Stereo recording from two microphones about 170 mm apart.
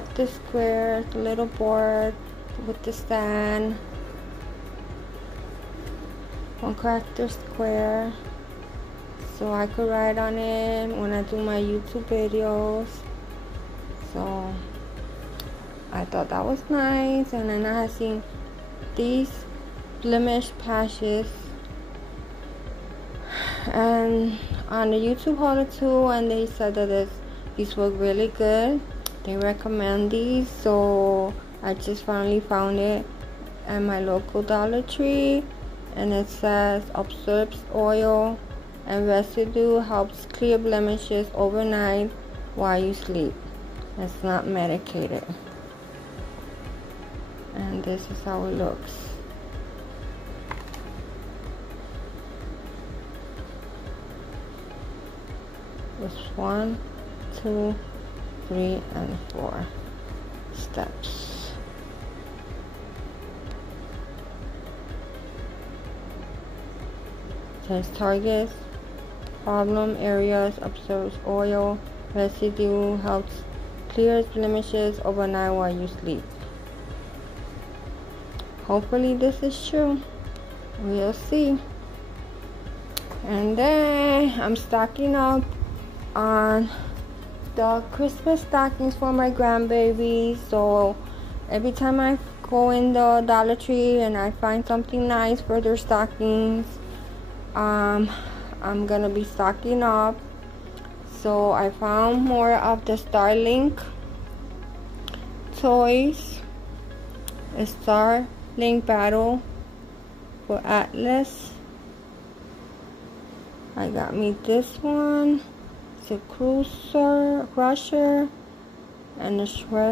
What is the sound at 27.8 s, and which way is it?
A woman's voice, 25° right (ahead or behind).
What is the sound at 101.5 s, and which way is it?
Speech, 25° right (ahead or behind).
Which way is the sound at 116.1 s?
10° left (ahead or behind).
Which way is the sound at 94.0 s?
25° right (ahead or behind).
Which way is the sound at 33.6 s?
25° right (ahead or behind).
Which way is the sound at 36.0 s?
30° right (ahead or behind).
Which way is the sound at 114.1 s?
10° left (ahead or behind).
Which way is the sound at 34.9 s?
5° left (ahead or behind).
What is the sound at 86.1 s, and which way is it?
Speech, 10° right (ahead or behind).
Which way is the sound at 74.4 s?
5° left (ahead or behind).